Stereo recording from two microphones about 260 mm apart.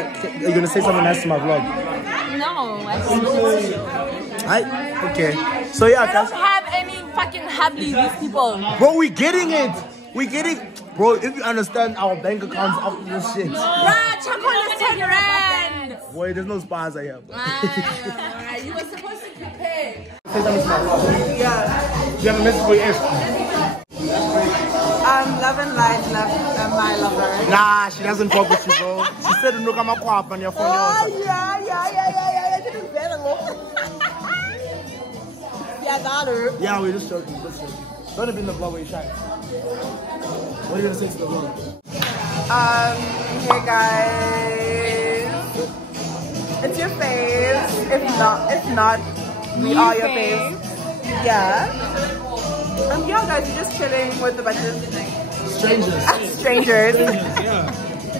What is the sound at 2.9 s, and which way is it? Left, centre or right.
Speech, centre.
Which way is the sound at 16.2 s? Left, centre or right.
Centre.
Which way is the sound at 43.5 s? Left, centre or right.
Centre.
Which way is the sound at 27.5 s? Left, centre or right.
Centre.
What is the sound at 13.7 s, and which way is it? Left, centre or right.
A man's voice, centre.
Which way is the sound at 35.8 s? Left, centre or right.
Left.